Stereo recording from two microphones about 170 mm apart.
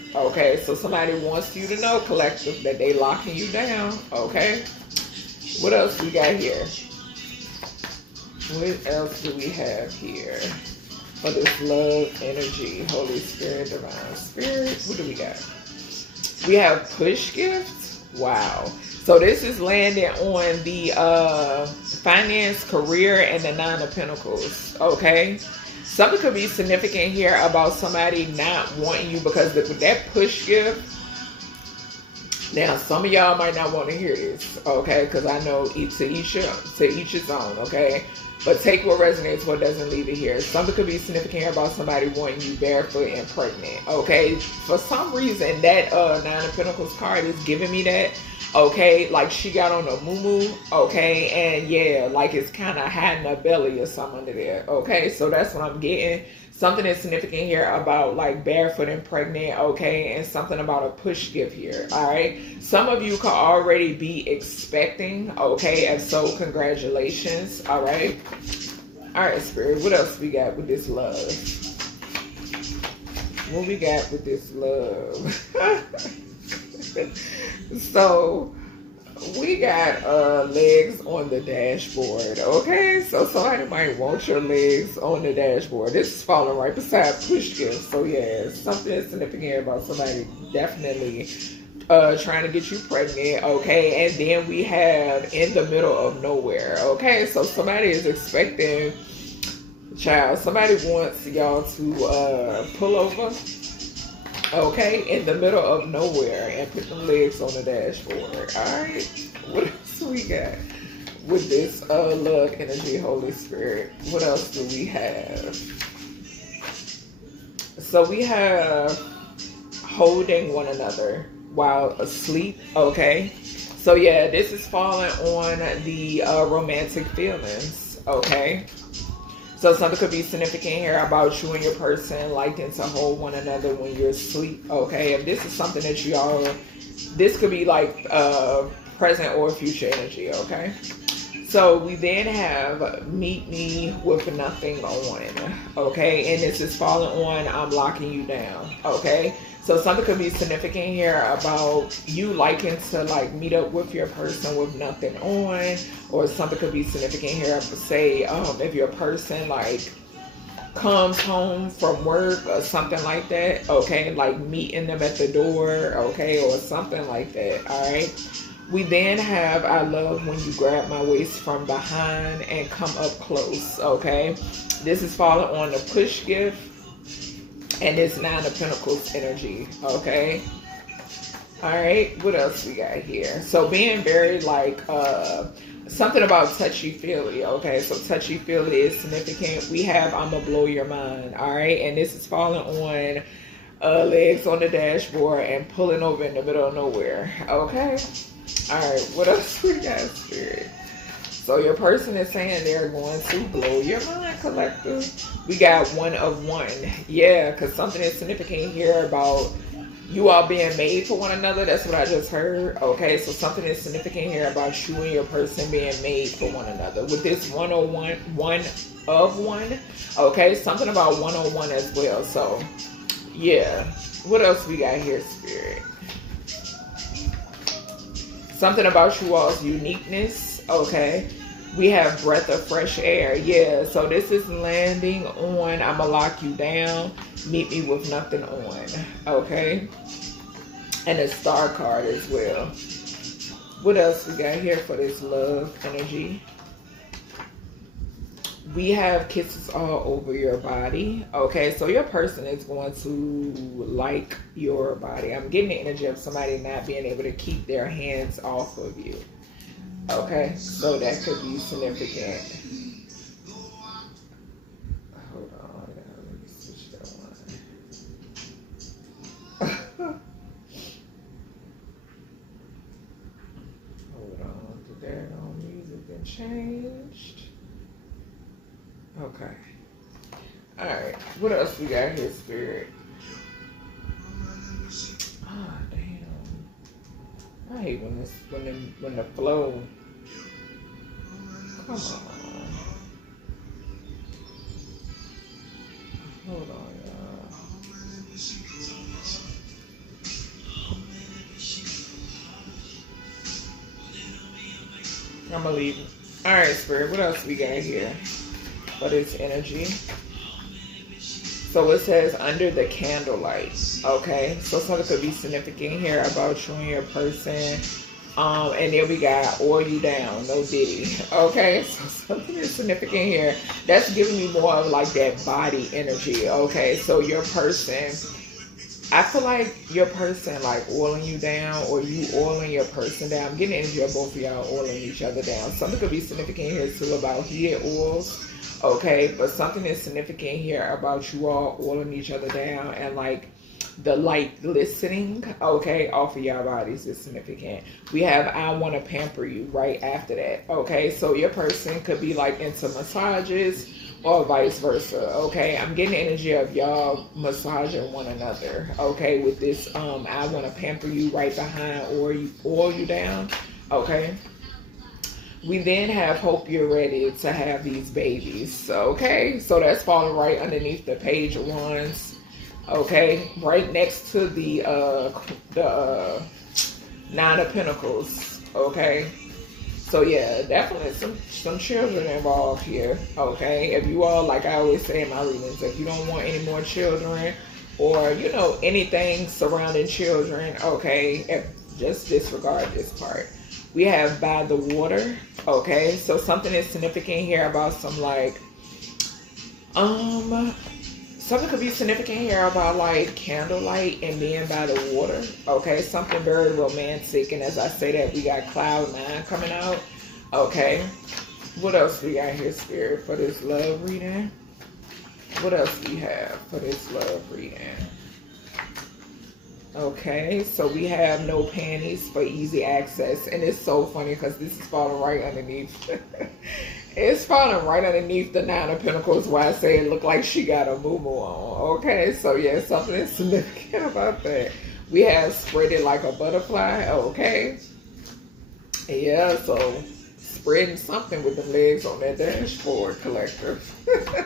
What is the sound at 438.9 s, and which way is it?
Speech, 50° left (ahead or behind).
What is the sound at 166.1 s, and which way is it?
Speech, 50° left (ahead or behind).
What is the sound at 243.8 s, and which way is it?
Speech, 50° left (ahead or behind).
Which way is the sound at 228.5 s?
50° left (ahead or behind).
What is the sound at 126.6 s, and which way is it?
Speech, 45° left (ahead or behind).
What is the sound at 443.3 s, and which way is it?
A woman's voice, 45° left (ahead or behind).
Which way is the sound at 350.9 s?
50° left (ahead or behind).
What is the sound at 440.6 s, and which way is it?
A woman's voice, 45° left (ahead or behind).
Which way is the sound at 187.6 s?
50° left (ahead or behind).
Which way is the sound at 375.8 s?
50° left (ahead or behind).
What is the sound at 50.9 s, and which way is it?
Speech, 45° left (ahead or behind).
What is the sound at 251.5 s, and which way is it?
Speech, 45° left (ahead or behind).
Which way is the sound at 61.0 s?
50° left (ahead or behind).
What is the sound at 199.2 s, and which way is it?
Speech, 45° left (ahead or behind).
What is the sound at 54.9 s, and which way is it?
Speech, 50° left (ahead or behind).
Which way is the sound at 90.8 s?
50° left (ahead or behind).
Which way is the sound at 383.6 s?
50° left (ahead or behind).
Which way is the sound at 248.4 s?
50° left (ahead or behind).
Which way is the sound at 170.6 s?
30° left (ahead or behind).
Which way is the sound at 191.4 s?
45° left (ahead or behind).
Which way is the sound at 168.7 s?
50° left (ahead or behind).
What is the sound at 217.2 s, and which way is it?
Speech, 45° left (ahead or behind).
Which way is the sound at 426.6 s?
50° left (ahead or behind).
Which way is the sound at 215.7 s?
45° left (ahead or behind).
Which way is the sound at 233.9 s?
45° left (ahead or behind).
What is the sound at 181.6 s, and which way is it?
Speech, 45° left (ahead or behind).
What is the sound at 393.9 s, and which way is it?
Speech, 50° left (ahead or behind).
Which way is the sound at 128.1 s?
65° left (ahead or behind).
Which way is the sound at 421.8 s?
60° left (ahead or behind).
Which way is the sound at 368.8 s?
45° left (ahead or behind).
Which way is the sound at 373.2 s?
50° left (ahead or behind).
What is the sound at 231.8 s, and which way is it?
Speech, 50° left (ahead or behind).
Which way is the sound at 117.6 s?
50° left (ahead or behind).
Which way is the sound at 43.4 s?
35° left (ahead or behind).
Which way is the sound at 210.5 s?
45° left (ahead or behind).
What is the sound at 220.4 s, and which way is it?
Speech, 50° left (ahead or behind).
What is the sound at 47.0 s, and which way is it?
Speech, 45° left (ahead or behind).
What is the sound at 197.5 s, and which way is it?
Speech, 50° left (ahead or behind).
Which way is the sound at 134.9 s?
50° left (ahead or behind).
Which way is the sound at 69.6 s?
35° left (ahead or behind).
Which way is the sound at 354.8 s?
35° left (ahead or behind).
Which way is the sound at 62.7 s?
45° left (ahead or behind).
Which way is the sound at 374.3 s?
50° left (ahead or behind).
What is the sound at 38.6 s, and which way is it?
Speech, 45° left (ahead or behind).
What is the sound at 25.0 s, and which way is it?
Speech, 45° left (ahead or behind).